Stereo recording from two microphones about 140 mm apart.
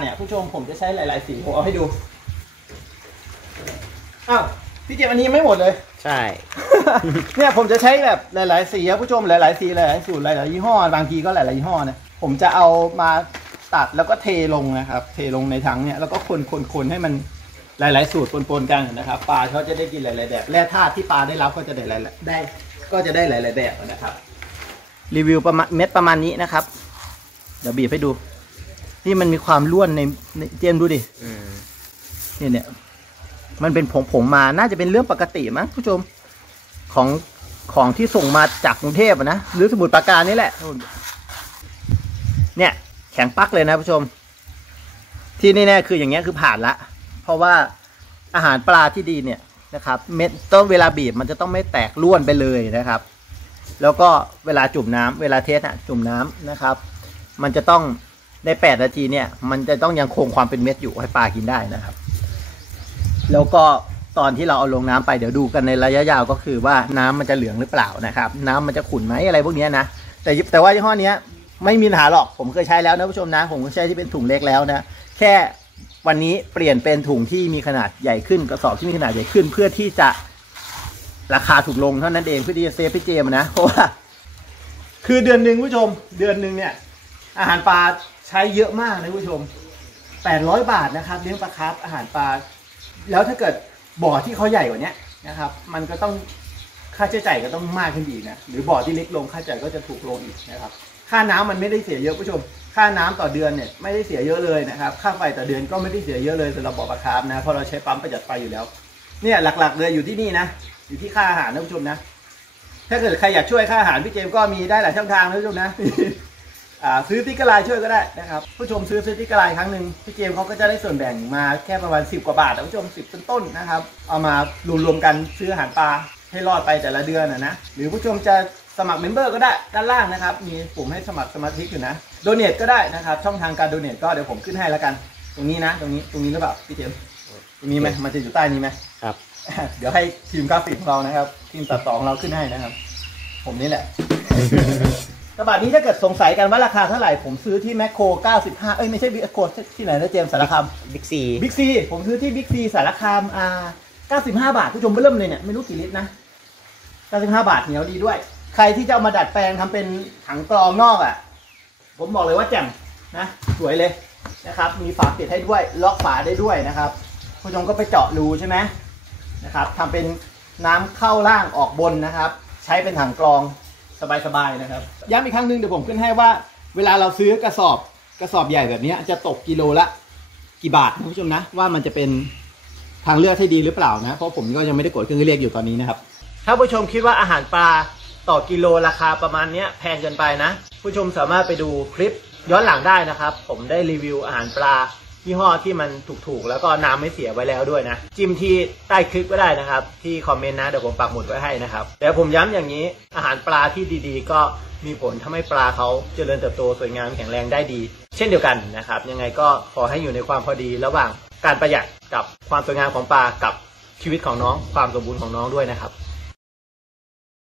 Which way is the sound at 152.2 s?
10° left (ahead or behind).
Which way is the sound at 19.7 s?
50° right (ahead or behind).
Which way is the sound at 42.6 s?
5° left (ahead or behind).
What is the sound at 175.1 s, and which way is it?
A man's voice, 40° left (ahead or behind).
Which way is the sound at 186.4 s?
Centre (ahead or behind).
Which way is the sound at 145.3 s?
15° left (ahead or behind).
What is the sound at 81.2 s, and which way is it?
Speech, 15° left (ahead or behind).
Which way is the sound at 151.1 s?
Centre (ahead or behind).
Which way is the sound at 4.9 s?
50° right (ahead or behind).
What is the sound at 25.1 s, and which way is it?
Speech, 10° left (ahead or behind).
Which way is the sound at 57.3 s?
15° left (ahead or behind).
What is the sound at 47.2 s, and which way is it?
Speech, 15° left (ahead or behind).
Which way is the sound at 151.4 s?
15° left (ahead or behind).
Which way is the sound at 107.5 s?
15° right (ahead or behind).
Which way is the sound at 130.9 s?
10° right (ahead or behind).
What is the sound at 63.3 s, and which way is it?
Speech, 5° left (ahead or behind).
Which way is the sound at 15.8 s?
20° right (ahead or behind).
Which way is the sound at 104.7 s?
10° right (ahead or behind).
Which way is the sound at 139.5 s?
20° right (ahead or behind).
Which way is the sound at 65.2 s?
5° left (ahead or behind).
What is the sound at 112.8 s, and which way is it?
Speech, 25° right (ahead or behind).